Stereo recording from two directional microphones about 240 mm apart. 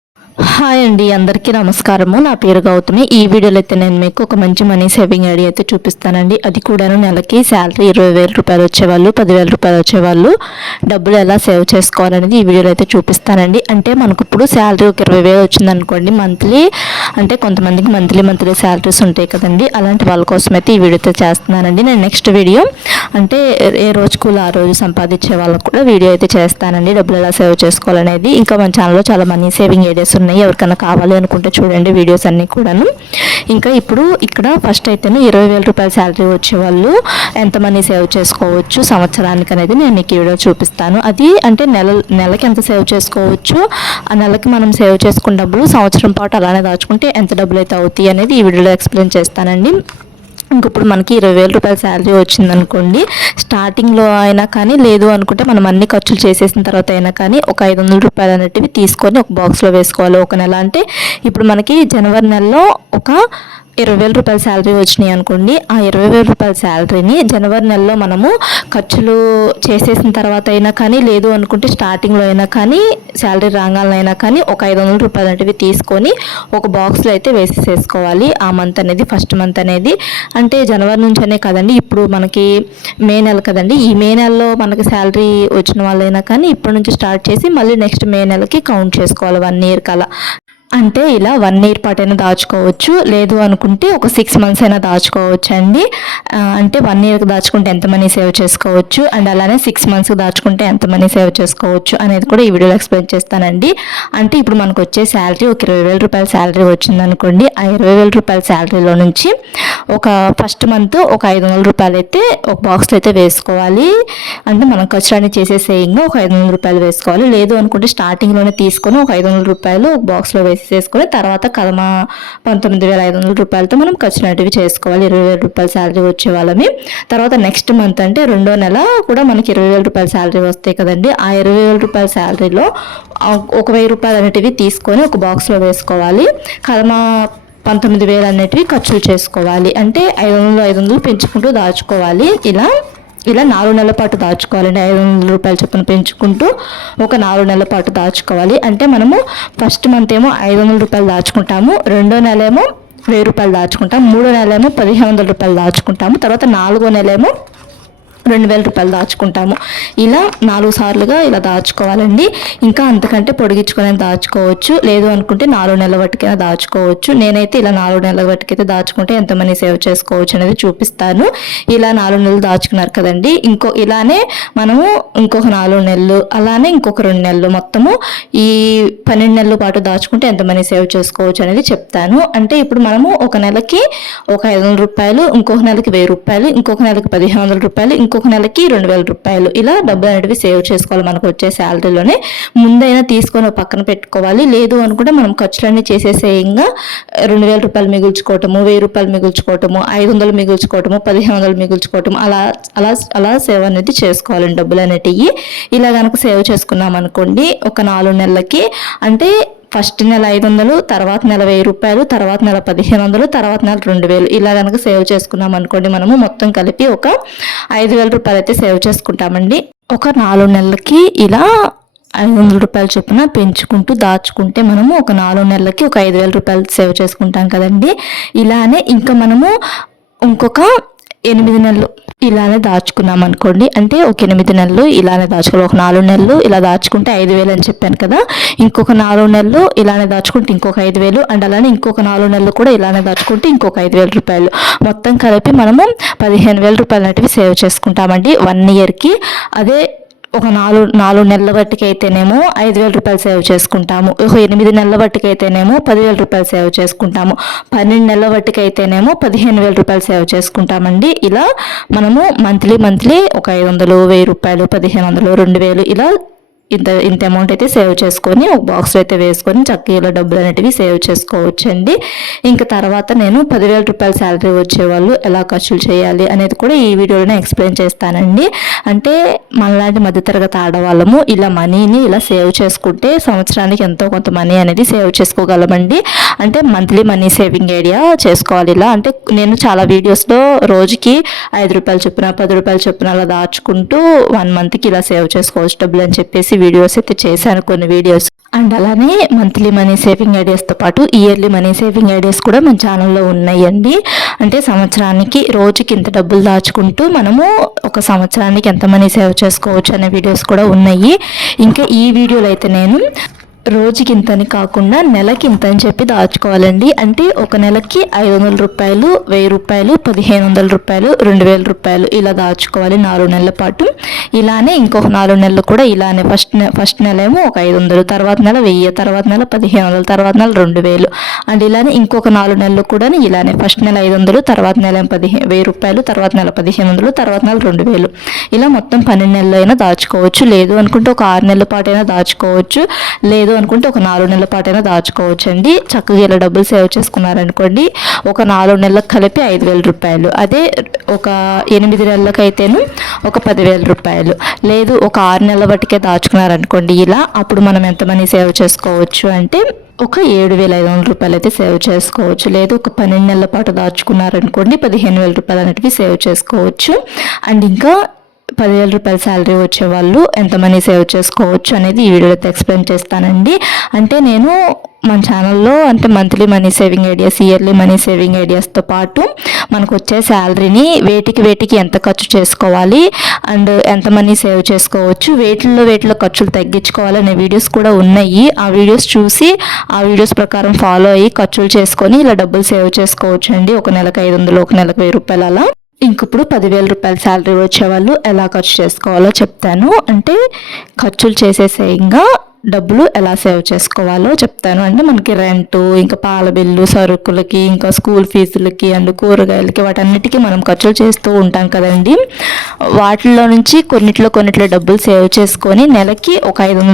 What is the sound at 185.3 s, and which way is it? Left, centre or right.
Speech, left.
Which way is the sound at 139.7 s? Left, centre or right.
Left.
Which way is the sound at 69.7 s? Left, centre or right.
Left.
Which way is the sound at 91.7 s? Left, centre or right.
Left.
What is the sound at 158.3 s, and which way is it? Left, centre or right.
Speech, left.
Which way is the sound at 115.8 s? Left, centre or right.
Left.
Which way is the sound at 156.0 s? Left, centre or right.
Left.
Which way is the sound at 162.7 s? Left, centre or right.
Left.